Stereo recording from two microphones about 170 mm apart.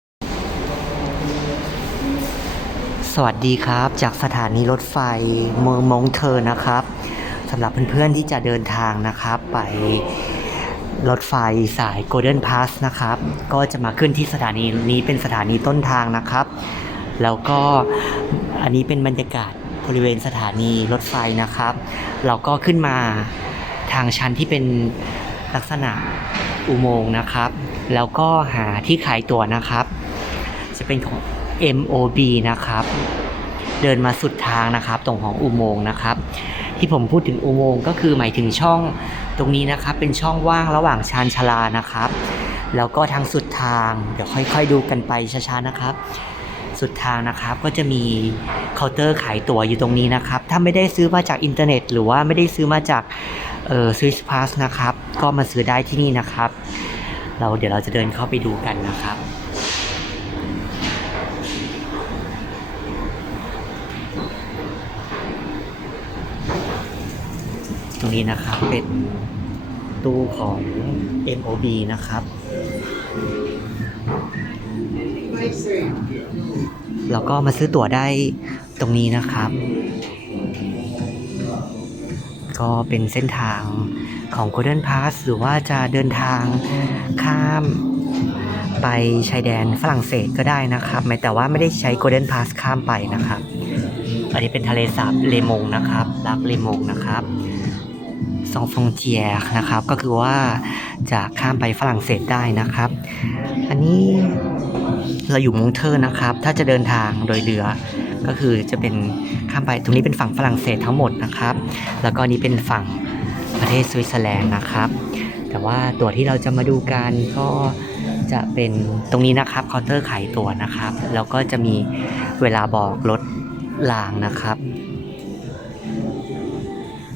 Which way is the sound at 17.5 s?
Centre (ahead or behind).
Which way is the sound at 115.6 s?
15° right (ahead or behind).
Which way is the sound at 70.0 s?
Centre (ahead or behind).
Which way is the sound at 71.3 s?
25° left (ahead or behind).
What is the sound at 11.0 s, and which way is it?
Speech, 20° left (ahead or behind).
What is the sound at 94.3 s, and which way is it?
Speech, 10° left (ahead or behind).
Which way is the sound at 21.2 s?
20° left (ahead or behind).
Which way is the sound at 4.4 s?
20° left (ahead or behind).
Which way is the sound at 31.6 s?
10° left (ahead or behind).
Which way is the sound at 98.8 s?
10° left (ahead or behind).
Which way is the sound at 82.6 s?
15° left (ahead or behind).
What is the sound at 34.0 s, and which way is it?
Speech, 10° left (ahead or behind).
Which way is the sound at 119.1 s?
5° left (ahead or behind).